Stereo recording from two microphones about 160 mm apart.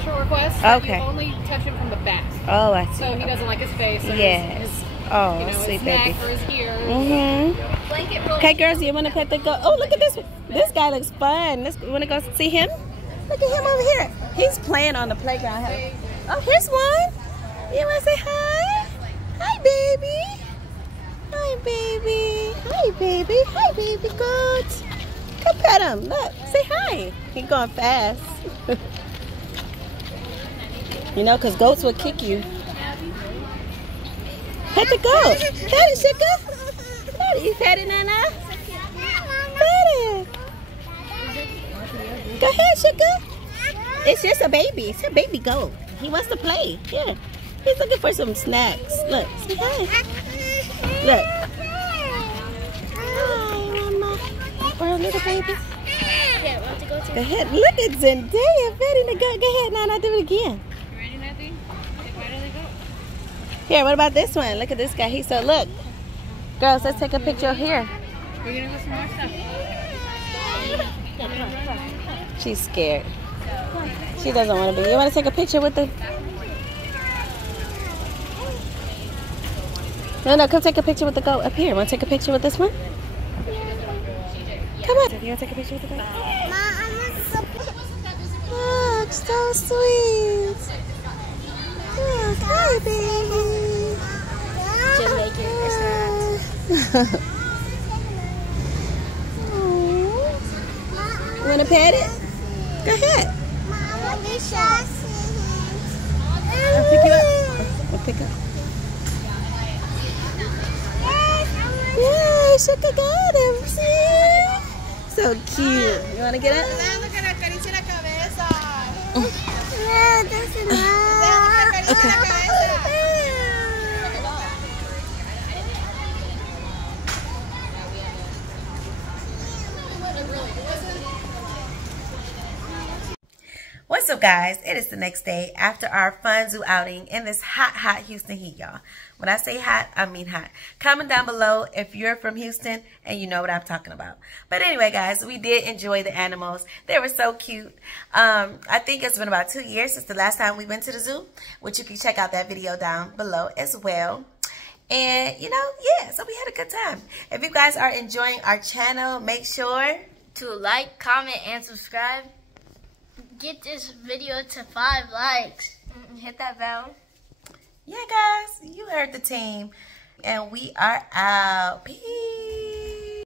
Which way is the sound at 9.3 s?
35° right (ahead or behind).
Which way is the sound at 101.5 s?
55° left (ahead or behind).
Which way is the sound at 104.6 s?
5° right (ahead or behind).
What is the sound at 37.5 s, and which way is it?
Speech, 65° right (ahead or behind).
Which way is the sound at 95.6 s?
15° left (ahead or behind).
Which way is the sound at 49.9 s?
50° right (ahead or behind).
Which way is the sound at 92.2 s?
15° left (ahead or behind).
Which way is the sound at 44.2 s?
85° right.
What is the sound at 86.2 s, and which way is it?
Vehicle, 40° right (ahead or behind).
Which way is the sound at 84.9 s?
25° right (ahead or behind).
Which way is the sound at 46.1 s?
40° right (ahead or behind).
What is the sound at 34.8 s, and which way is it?
Speech, 40° right (ahead or behind).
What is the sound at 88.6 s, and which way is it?
Child singing, 5° left (ahead or behind).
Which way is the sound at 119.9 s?
65° left (ahead or behind).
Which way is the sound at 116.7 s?
65° right (ahead or behind).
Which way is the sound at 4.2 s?
10° right (ahead or behind).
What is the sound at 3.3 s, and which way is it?
Speech, 40° left (ahead or behind).